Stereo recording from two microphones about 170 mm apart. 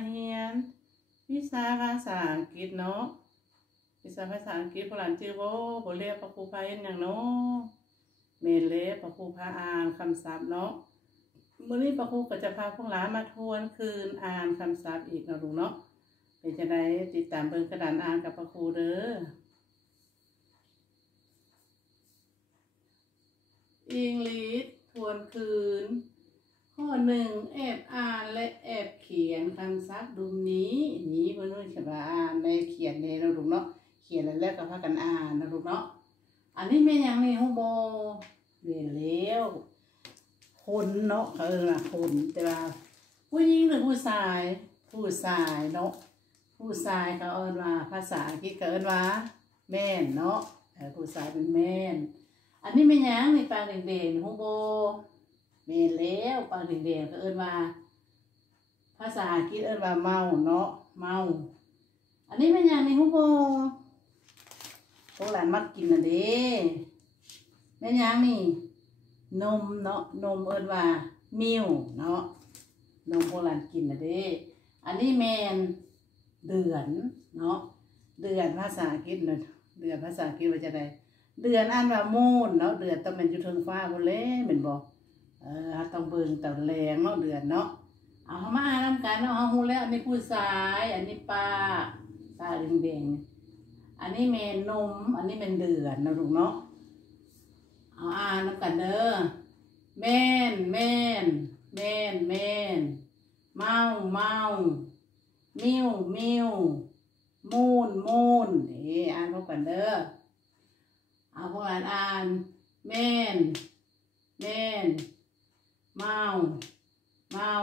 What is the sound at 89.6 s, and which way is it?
Speech, 5° right (ahead or behind).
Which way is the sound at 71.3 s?
20° right (ahead or behind).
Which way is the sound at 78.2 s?
20° right (ahead or behind).